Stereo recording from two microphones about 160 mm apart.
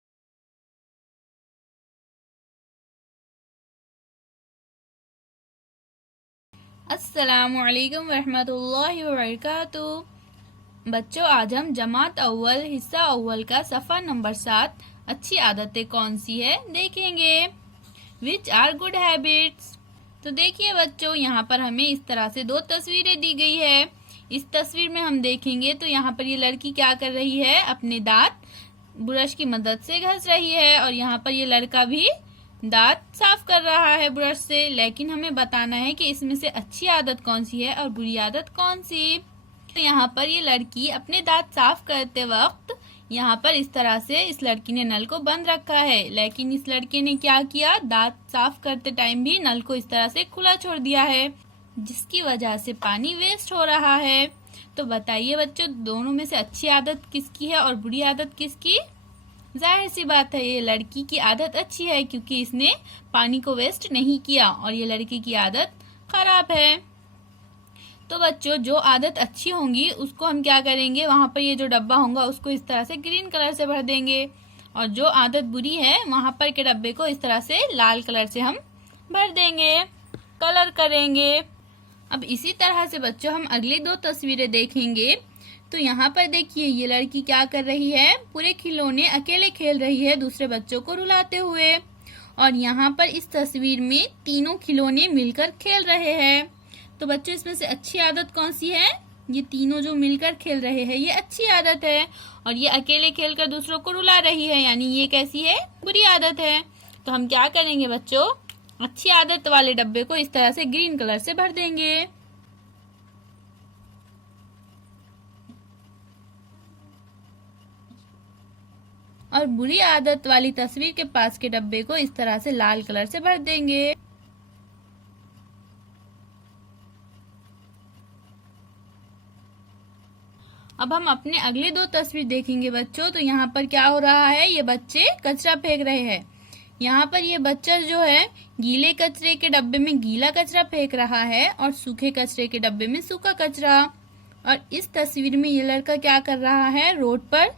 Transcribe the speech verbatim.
अस्सलामुअलैकुम वरहमतुल्लाहि वबरकातुहू। बच्चों, आज हम जमात अव्वल हिस्सा अव्वल का सफ़ा नंबर सात अच्छी आदतें कौन सी है देखेंगे। Which are good habits. तो देखिए बच्चों, यहाँ पर हमें इस तरह से दो तस्वीरें दी गई है। इस तस्वीर में हम देखेंगे तो यहाँ पर ये लड़की क्या कर रही है, अपने दांत ब्रश की मदद से घस रही है और यहाँ पर ये लड़का भी दांत साफ कर रहा है ब्रश से। लेकिन हमें बताना है कि इसमें से अच्छी आदत कौन सी है और बुरी आदत कौन सी। तो यहाँ पर ये लड़की अपने दांत साफ करते वक्त यहाँ पर इस तरह से इस लड़की ने नल को बंद रखा है, लेकिन इस लड़के ने क्या किया, दांत साफ करते टाइम भी नल को इस तरह से खुला छोड़ दिया है, जिसकी वजह से पानी वेस्ट हो रहा है। तो बताइए बच्चों, दोनों में से अच्छी आदत किसकी है और बुरी आदत किसकी। जाहिर सी बात है, ये लड़की की आदत अच्छी है क्योंकि इसने पानी को वेस्ट नहीं किया, और ये लड़की की आदत खराब है। तो बच्चों, जो आदत अच्छी होंगी उसको हम क्या करेंगे, वहाँ पर ये जो डब्बा होगा उसको इस तरह से ग्रीन कलर से भर देंगे, और जो आदत बुरी है वहाँ पर के डब्बे को इस तरह से लाल कलर से हम भर देंगे, कलर करेंगे। अब इसी तरह से बच्चों हम अगली दो तस्वीरें देखेंगे। तो यहाँ पर देखिए, ये लड़की क्या कर रही है, पूरे खिलौने अकेले खेल रही है दूसरे बच्चों को रुलाते हुए, और यहाँ पर इस तस्वीर में तीनों खिलौने मिलकर खेल रहे हैं। तो बच्चों, इसमें से अच्छी आदत कौन सी है, ये तीनों जो मिलकर खेल रहे हैं ये अच्छी आदत है, और ये अकेले खेलकर दूसरों को रुला रही है, यानी ये कैसी है, बुरी आदत है। तो हम क्या करेंगे बच्चों, अच्छी आदत वाले डब्बे को इस तरह से ग्रीन कलर से भर देंगे। और बुरी आदत वाली तस्वीर के पास के डब्बे को इस तरह से लाल कलर से भर देंगे। अब हम अपने अगले दो तस्वीर देखेंगे बच्चों। तो यहाँ पर क्या हो रहा है, ये बच्चे कचरा फेंक रहे हैं। यहाँ पर ये बच्चा जो है गीले कचरे के डब्बे में गीला कचरा फेंक रहा है और सूखे कचरे के डब्बे में सूखा कचरा। और इस तस्वीर में ये लड़का क्या कर रहा है, रोड पर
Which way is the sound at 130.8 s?
50° right (ahead or behind).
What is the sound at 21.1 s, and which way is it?
A woman's voice, 65° right (ahead or behind).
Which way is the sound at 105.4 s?
55° right (ahead or behind).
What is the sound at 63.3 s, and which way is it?
A woman's voice, 55° right (ahead or behind).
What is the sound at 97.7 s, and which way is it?
A woman's voice, 90° right.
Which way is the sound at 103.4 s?
60° right (ahead or behind).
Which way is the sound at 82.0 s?
65° right (ahead or behind).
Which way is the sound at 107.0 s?
45° right (ahead or behind).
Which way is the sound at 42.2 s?
55° right (ahead or behind).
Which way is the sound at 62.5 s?
40° right (ahead or behind).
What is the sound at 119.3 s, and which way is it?
A woman's voice, 75° right (ahead or behind).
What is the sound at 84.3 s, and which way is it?
A woman's voice, 65° right (ahead or behind).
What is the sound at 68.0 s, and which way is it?
A woman's voice, 60° right (ahead or behind).